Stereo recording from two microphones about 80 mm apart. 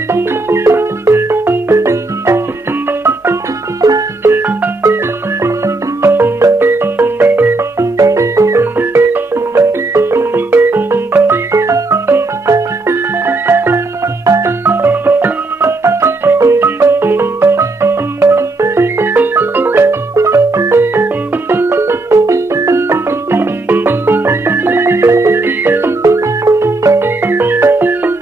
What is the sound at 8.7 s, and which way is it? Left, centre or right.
Music, right.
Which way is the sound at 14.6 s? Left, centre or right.
Right.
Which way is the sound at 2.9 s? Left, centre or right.
Right.